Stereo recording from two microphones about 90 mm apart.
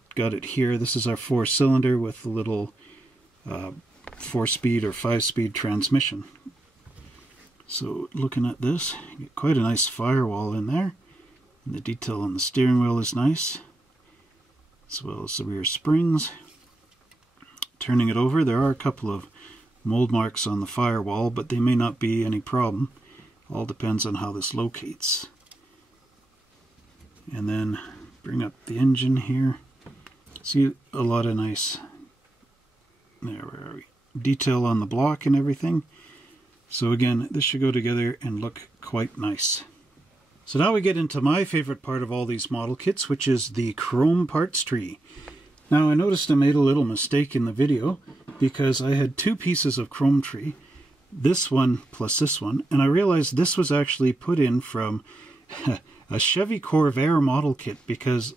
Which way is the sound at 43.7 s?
10° left (ahead or behind).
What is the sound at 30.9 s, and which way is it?
Speech, 15° left (ahead or behind).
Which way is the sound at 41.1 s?
15° left (ahead or behind).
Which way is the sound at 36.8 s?
35° left (ahead or behind).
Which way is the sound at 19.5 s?
10° left (ahead or behind).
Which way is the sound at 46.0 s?
15° left (ahead or behind).